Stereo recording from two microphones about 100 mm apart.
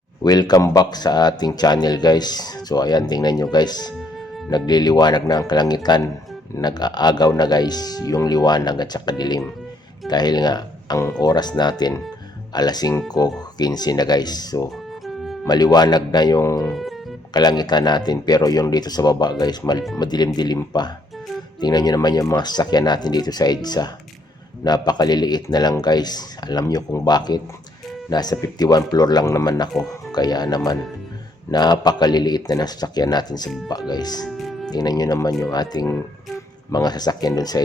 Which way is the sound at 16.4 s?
30° left (ahead or behind).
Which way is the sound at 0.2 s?
40° left (ahead or behind).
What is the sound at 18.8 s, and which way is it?
A man's voice, 40° left (ahead or behind).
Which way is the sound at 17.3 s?
45° left (ahead or behind).